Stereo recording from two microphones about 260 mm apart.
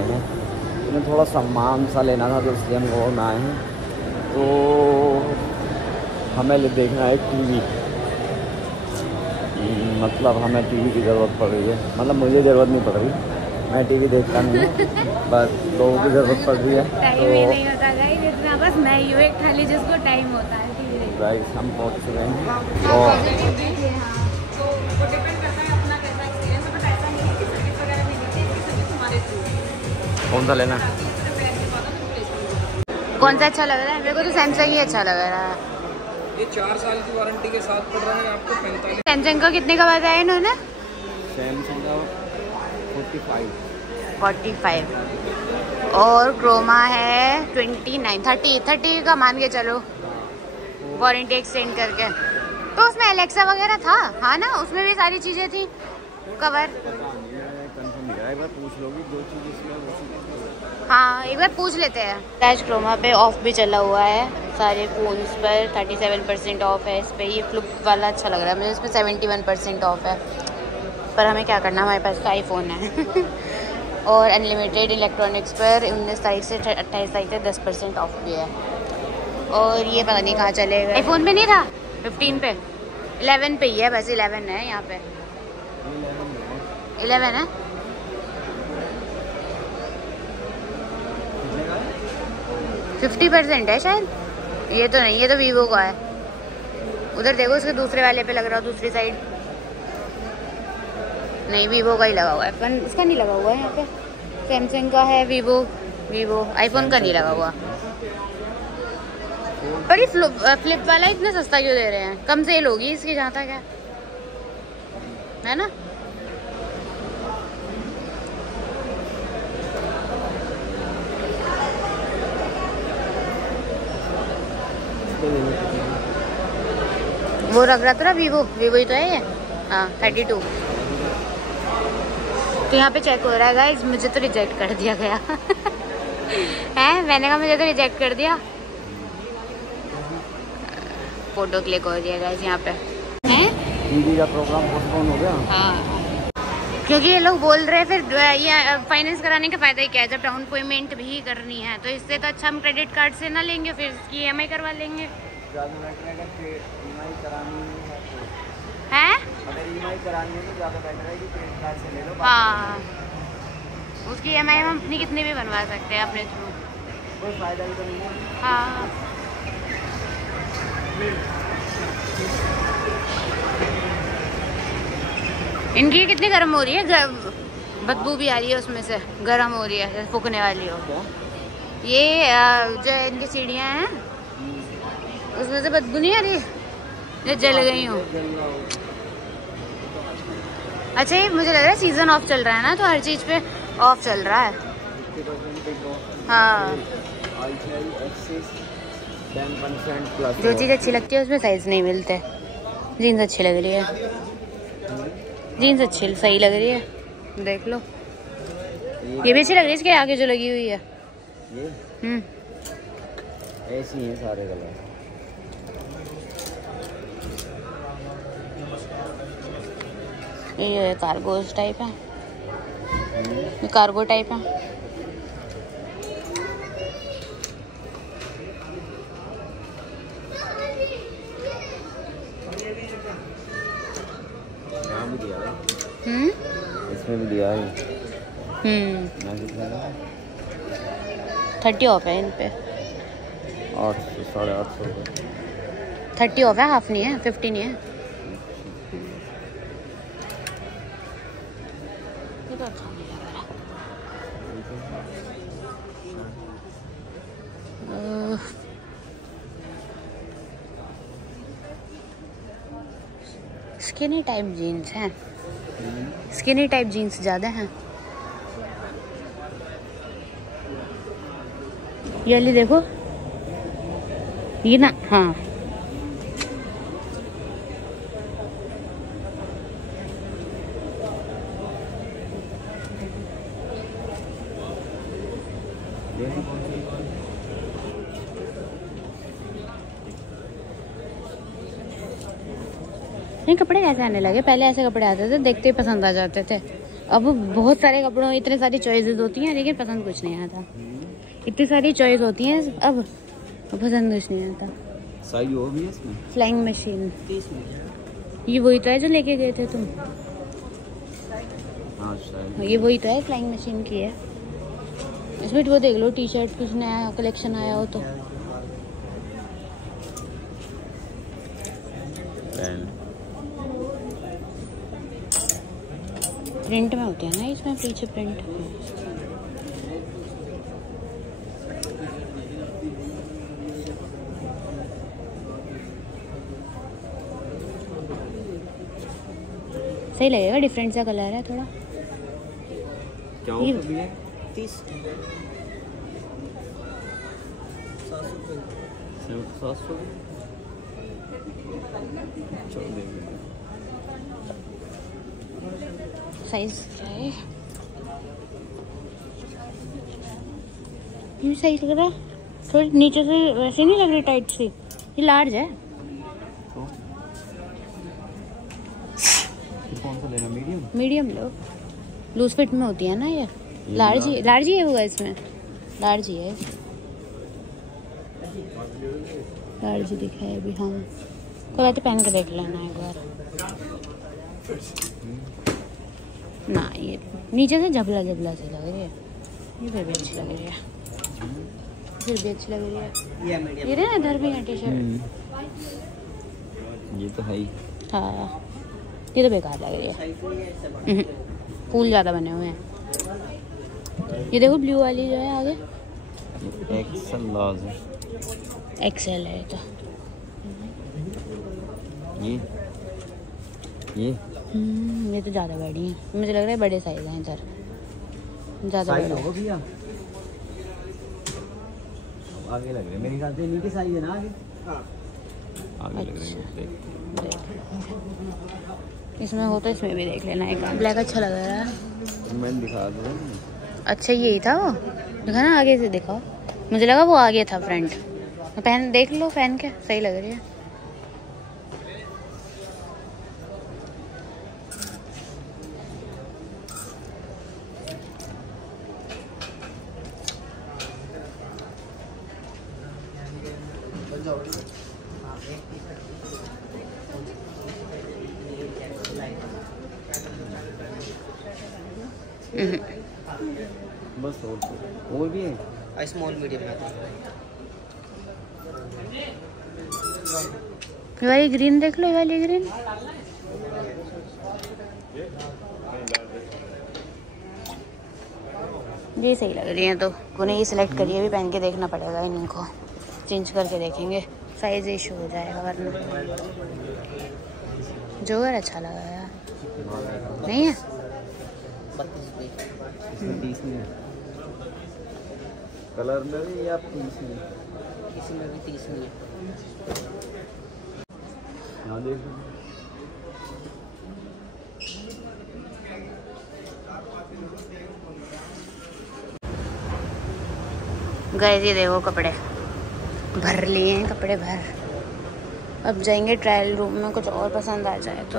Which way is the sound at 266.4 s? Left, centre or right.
Centre.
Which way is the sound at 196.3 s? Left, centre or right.
Centre.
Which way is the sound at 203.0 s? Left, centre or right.
Centre.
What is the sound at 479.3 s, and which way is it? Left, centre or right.
A woman's voice, centre.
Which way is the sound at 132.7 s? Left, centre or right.
Right.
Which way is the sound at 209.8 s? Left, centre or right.
Centre.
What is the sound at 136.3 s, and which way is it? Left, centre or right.
A woman's voice, centre.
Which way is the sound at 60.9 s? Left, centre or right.
Centre.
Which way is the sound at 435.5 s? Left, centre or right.
Centre.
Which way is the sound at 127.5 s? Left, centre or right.
Centre.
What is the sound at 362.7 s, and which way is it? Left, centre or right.
A woman's voice, right.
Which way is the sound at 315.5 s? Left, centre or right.
Centre.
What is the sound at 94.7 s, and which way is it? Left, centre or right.
A woman's voice, centre.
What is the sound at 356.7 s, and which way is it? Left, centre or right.
A woman's voice, centre.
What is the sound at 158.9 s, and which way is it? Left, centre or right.
Speech, centre.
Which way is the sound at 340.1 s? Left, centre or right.
Centre.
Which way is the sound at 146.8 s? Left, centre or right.
Centre.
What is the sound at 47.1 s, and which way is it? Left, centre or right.
A woman's voice, centre.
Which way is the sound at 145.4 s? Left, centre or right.
Left.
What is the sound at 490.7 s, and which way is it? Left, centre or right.
A woman's voice, centre.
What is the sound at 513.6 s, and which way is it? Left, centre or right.
A woman's voice, centre.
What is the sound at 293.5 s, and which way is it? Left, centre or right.
A woman's voice, centre.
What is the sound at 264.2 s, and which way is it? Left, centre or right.
Speech, centre.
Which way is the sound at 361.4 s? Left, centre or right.
Centre.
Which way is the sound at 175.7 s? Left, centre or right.
Centre.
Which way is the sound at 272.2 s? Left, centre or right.
Centre.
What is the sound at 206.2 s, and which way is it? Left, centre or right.
A woman's voice, centre.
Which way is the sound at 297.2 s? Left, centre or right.
Right.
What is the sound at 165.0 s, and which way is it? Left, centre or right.
Speech, centre.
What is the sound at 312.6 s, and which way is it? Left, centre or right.
Speech, centre.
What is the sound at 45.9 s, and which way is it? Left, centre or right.
Speech, centre.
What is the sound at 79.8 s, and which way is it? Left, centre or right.
A woman's voice, centre.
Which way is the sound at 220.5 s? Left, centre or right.
Centre.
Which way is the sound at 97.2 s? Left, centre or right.
Centre.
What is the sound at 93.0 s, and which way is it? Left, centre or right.
A woman's voice, centre.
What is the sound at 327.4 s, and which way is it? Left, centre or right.
Speech, centre.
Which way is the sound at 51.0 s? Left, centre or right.
Centre.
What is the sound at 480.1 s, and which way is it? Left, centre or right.
A woman's voice, centre.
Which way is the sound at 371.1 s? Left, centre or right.
Centre.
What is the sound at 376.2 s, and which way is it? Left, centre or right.
Speech, centre.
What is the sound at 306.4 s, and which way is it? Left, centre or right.
Speech, centre.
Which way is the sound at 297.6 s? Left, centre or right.
Centre.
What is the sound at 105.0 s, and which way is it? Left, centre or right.
A woman's voice, centre.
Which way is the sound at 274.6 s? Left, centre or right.
Centre.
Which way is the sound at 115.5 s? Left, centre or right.
Centre.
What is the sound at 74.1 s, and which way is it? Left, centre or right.
A woman's voice, centre.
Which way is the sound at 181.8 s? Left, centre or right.
Centre.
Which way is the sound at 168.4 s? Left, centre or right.
Centre.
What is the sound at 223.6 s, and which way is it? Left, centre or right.
A woman's voice, centre.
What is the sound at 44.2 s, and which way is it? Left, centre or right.
A woman's voice, centre.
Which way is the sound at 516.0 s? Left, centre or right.
Centre.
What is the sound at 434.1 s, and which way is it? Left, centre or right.
A woman's voice, centre.